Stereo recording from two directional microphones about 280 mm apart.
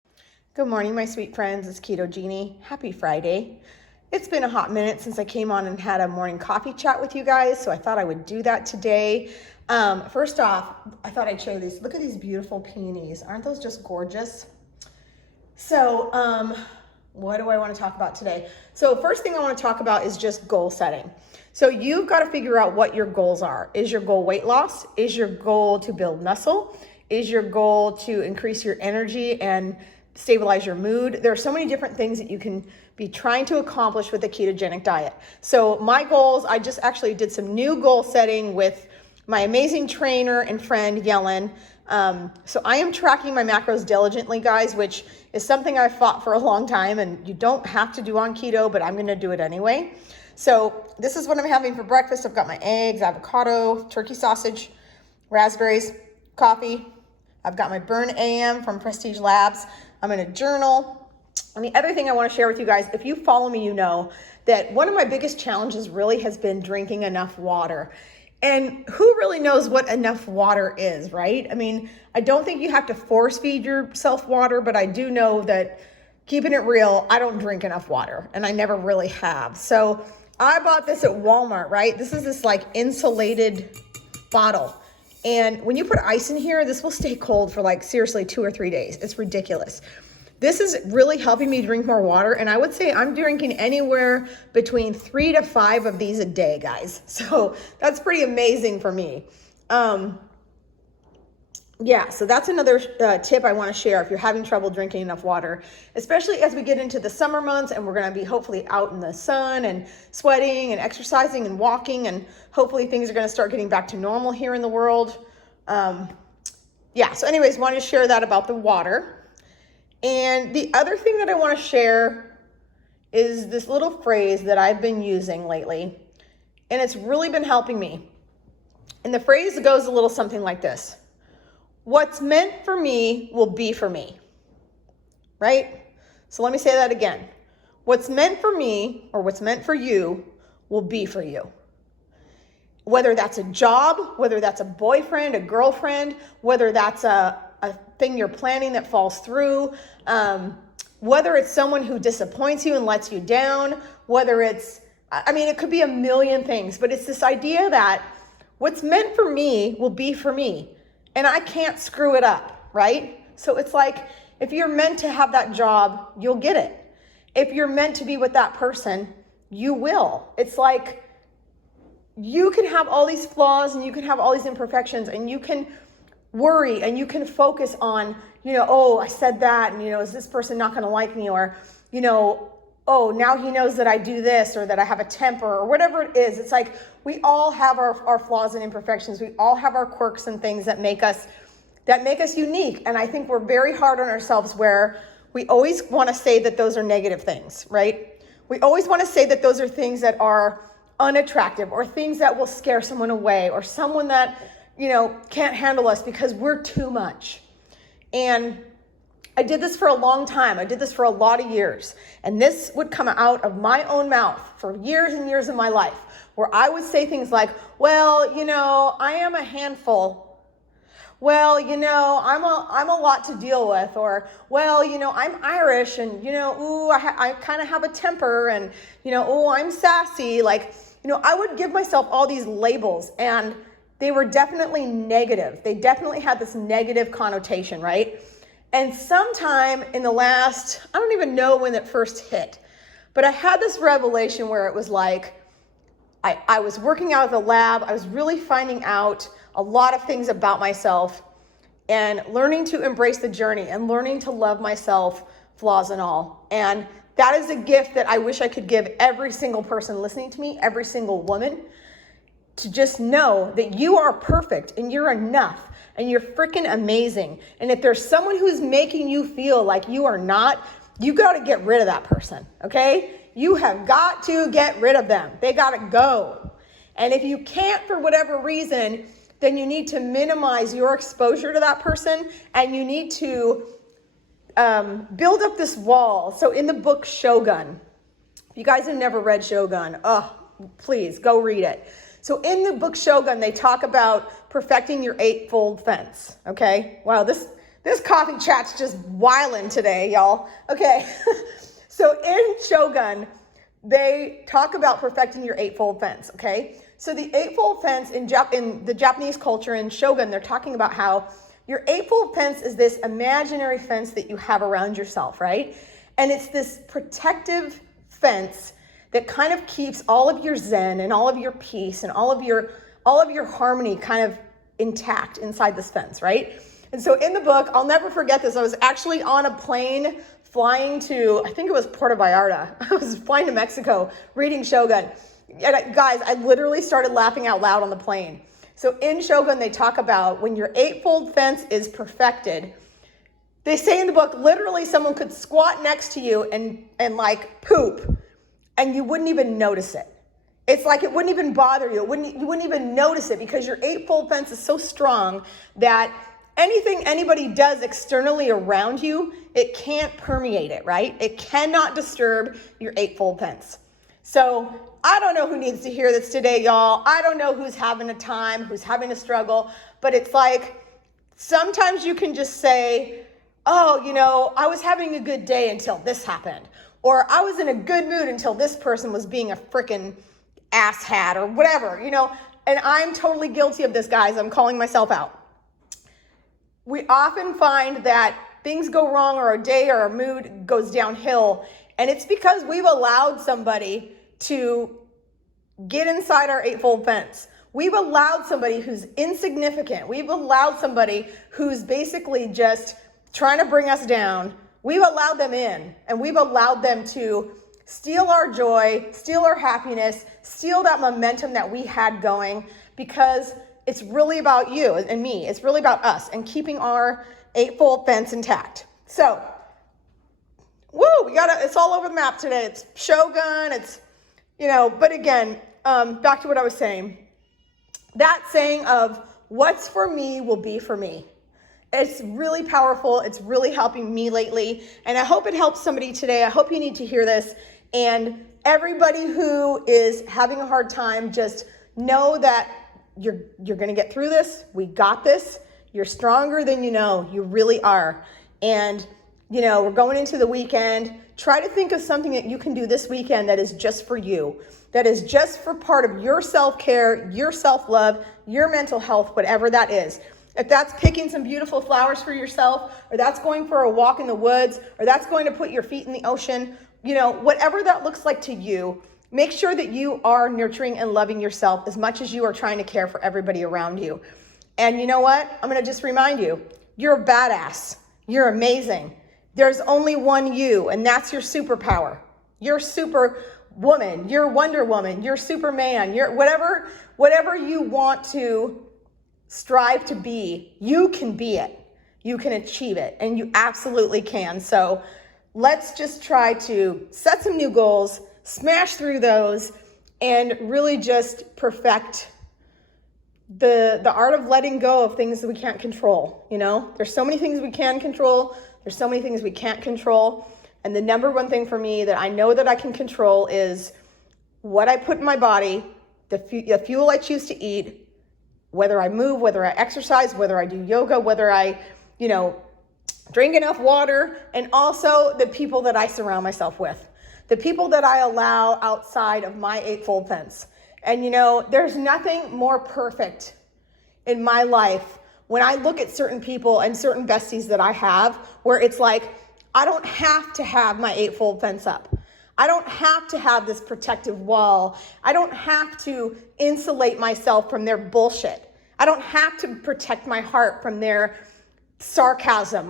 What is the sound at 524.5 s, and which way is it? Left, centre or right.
A woman's voice, centre.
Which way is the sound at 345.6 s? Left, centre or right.
Centre.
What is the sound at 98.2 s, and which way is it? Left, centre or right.
A woman's voice, right.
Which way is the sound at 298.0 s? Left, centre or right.
Centre.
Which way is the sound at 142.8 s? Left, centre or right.
Centre.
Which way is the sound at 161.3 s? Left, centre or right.
Centre.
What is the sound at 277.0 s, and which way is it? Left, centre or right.
A woman's voice, centre.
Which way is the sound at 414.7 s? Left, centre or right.
Centre.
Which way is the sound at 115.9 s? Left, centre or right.
Centre.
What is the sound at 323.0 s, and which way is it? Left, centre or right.
A woman's voice, centre.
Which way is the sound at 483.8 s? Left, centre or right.
Centre.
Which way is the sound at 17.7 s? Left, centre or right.
Centre.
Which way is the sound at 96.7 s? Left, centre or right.
Right.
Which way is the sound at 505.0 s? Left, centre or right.
Centre.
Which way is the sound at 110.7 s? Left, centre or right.
Centre.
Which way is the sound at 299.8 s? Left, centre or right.
Centre.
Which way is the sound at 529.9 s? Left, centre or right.
Centre.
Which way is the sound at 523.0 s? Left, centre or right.
Centre.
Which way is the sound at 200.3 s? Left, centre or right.
Centre.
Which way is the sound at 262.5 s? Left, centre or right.
Centre.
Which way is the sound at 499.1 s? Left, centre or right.
Right.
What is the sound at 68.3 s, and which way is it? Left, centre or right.
A woman's voice, centre.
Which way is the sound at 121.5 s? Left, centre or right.
Right.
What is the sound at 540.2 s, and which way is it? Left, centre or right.
Speech, right.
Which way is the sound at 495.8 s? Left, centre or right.
Centre.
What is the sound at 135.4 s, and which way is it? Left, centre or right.
A woman's voice, centre.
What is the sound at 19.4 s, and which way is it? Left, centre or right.
A woman's voice, centre.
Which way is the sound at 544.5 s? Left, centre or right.
Right.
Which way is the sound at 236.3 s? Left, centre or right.
Centre.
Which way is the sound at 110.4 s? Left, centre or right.
Right.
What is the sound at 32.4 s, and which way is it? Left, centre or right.
A woman's voice, right.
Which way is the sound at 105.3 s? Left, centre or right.
Centre.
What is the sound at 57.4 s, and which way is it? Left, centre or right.
A woman's voice, centre.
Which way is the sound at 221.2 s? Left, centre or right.
Centre.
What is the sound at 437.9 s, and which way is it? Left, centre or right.
A woman's voice, centre.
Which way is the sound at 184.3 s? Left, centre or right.
Centre.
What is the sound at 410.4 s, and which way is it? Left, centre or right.
A woman's voice, centre.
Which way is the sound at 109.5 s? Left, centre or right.
Centre.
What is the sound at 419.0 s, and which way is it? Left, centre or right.
A woman's voice, centre.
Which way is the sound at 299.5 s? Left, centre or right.
Centre.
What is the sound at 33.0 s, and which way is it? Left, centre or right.
A woman's voice, centre.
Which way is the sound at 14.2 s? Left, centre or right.
Centre.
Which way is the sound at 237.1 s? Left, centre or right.
Centre.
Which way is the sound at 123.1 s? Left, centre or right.
Centre.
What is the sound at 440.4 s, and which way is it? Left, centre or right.
A woman's voice, centre.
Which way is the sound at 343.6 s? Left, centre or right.
Centre.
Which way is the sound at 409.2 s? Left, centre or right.
Centre.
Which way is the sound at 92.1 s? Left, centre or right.
Centre.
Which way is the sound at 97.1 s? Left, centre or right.
Centre.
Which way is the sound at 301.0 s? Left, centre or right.
Right.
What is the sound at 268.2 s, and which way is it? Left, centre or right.
A woman's voice, right.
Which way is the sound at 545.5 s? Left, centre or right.
Centre.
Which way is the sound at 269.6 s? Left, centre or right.
Centre.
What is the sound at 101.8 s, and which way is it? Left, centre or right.
A woman's voice, right.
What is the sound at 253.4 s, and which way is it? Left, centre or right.
A woman's voice, centre.